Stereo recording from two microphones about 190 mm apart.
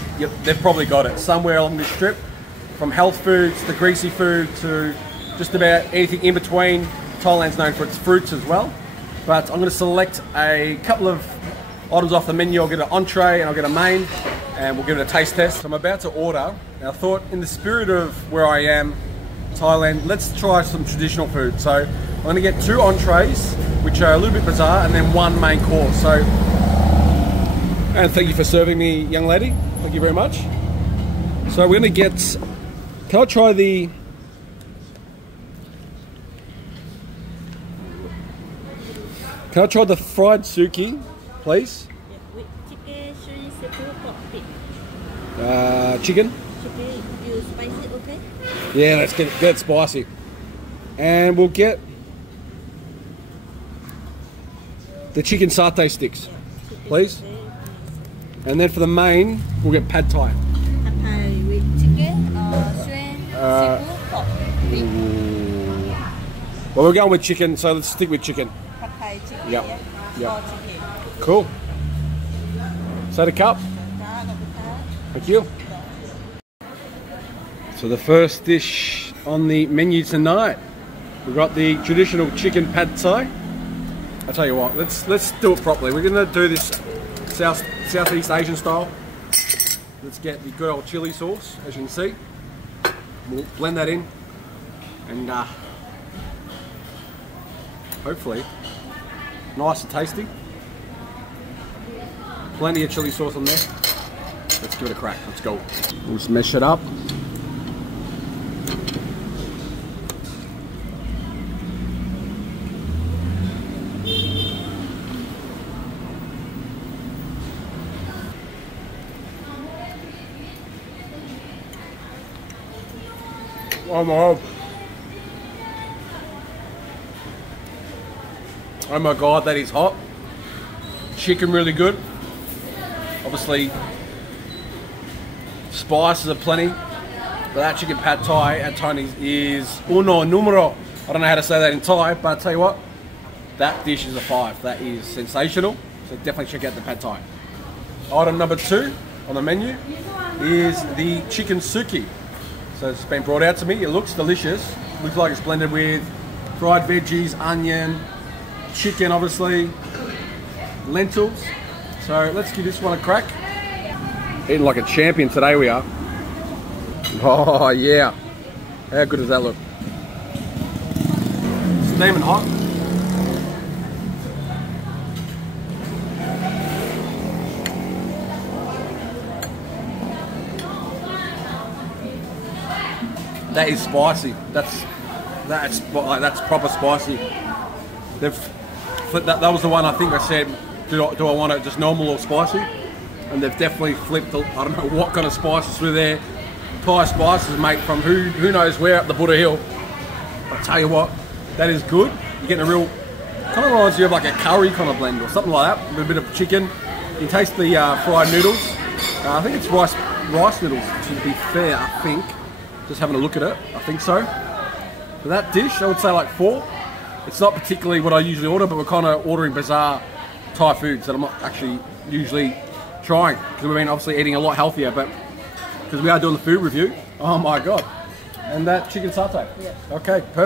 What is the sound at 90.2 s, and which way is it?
Speech, 10° right (ahead or behind).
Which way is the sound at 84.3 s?
20° right (ahead or behind).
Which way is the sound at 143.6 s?
5° right (ahead or behind).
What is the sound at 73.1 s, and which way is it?
Speech, 35° right (ahead or behind).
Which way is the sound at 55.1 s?
45° right (ahead or behind).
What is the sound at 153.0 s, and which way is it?
Speech, 10° right (ahead or behind).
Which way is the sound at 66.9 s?
40° right (ahead or behind).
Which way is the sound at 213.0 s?
5° right (ahead or behind).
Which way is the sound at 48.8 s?
40° right (ahead or behind).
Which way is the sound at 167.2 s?
10° left (ahead or behind).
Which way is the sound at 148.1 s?
5° right (ahead or behind).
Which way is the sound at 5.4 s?
10° right (ahead or behind).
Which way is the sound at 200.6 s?
15° right (ahead or behind).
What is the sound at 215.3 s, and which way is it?
Speech, 10° right (ahead or behind).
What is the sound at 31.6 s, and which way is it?
Speech, 50° right (ahead or behind).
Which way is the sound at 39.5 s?
45° right (ahead or behind).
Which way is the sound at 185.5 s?
10° right (ahead or behind).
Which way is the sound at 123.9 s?
5° right (ahead or behind).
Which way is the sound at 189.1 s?
10° right (ahead or behind).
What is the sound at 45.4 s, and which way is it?
Speech, 40° right (ahead or behind).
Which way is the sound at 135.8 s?
5° right (ahead or behind).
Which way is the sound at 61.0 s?
80° right.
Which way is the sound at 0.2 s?
10° right (ahead or behind).